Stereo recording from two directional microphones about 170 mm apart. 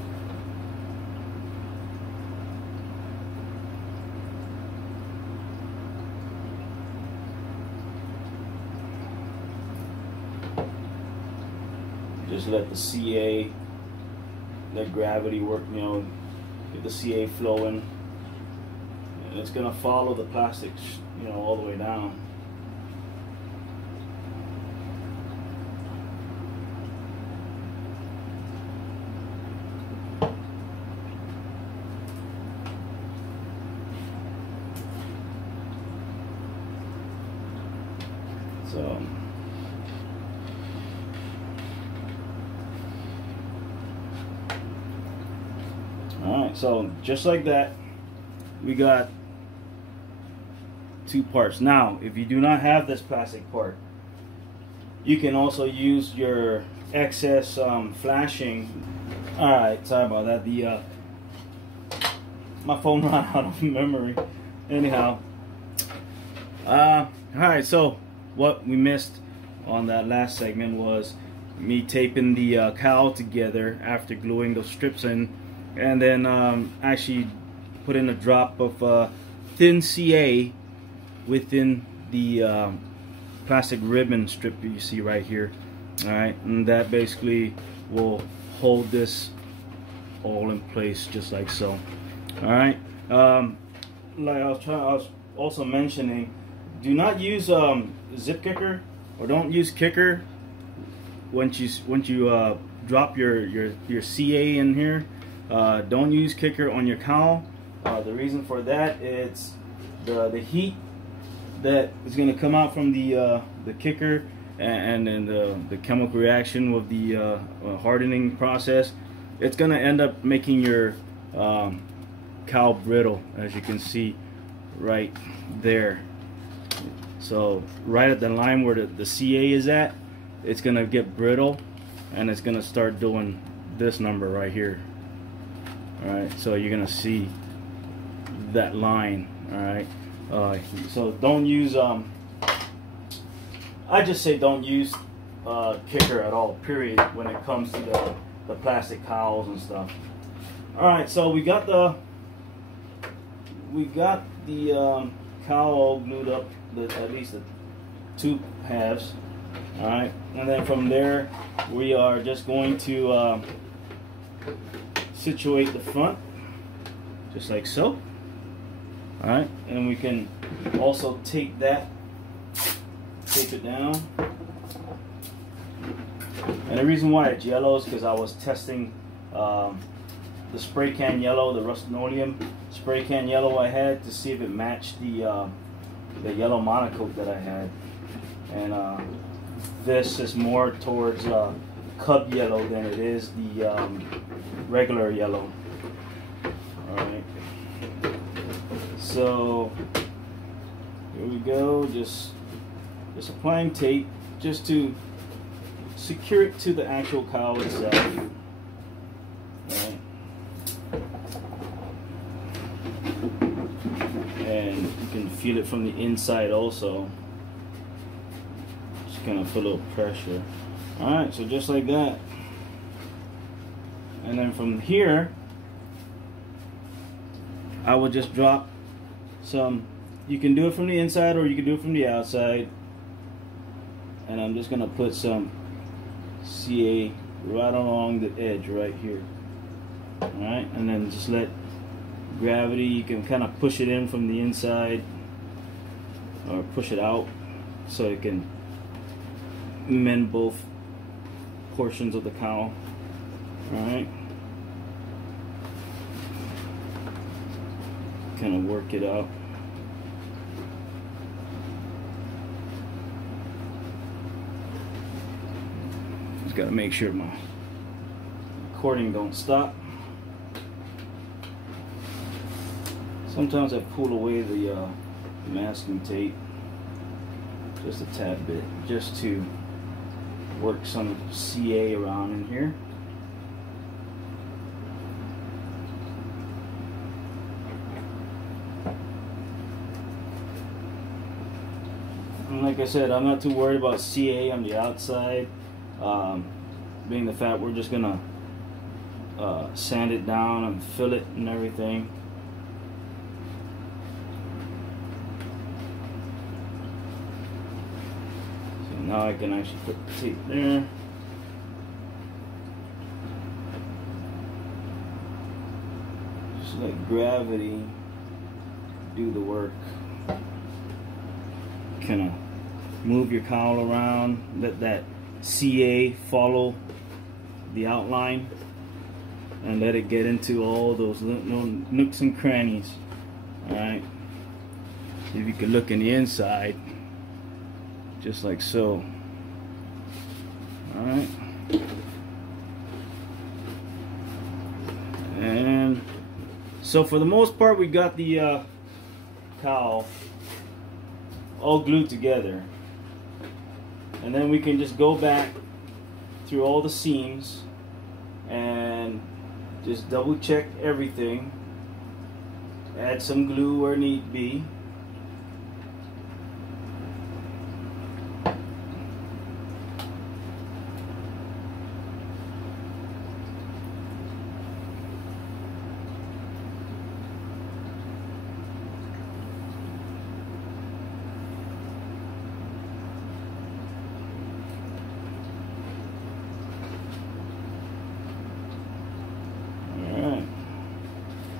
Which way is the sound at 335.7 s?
80° right.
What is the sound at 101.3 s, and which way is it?
Speech, 75° right (ahead or behind).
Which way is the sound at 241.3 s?
40° right (ahead or behind).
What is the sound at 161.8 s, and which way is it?
Speech, 40° right (ahead or behind).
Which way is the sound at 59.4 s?
45° right (ahead or behind).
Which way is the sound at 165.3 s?
50° right (ahead or behind).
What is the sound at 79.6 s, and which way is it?
Speech, 70° right (ahead or behind).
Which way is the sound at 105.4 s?
70° right (ahead or behind).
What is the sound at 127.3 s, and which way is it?
Speech, 60° right (ahead or behind).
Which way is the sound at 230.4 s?
45° right (ahead or behind).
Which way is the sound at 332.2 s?
50° right (ahead or behind).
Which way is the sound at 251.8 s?
40° right (ahead or behind).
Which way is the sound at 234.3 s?
40° right (ahead or behind).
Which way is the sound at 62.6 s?
40° right (ahead or behind).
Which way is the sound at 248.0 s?
45° right (ahead or behind).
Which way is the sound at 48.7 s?
70° right (ahead or behind).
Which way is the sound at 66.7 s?
70° right (ahead or behind).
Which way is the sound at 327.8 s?
50° right (ahead or behind).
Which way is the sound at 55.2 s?
40° right (ahead or behind).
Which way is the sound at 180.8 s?
30° right (ahead or behind).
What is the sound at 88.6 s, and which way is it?
Speech, 80° right.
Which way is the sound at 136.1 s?
50° right (ahead or behind).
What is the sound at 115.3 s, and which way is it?
Speech, 70° right (ahead or behind).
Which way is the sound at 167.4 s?
80° right.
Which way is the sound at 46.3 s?
45° right (ahead or behind).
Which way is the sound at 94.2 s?
60° right (ahead or behind).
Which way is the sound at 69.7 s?
85° right.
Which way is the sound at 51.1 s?
50° right (ahead or behind).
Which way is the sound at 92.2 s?
70° right (ahead or behind).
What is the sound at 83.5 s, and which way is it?
Speech, 75° right (ahead or behind).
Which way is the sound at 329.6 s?
50° right (ahead or behind).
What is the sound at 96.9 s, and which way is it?
A man's voice, 50° right (ahead or behind).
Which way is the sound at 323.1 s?
55° right (ahead or behind).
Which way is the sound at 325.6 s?
55° right (ahead or behind).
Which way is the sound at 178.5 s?
25° right (ahead or behind).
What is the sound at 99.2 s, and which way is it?
Speech, 70° right (ahead or behind).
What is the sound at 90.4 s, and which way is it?
Speech, 80° right.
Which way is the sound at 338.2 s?
45° right (ahead or behind).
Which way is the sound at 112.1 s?
65° right (ahead or behind).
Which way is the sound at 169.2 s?
85° right.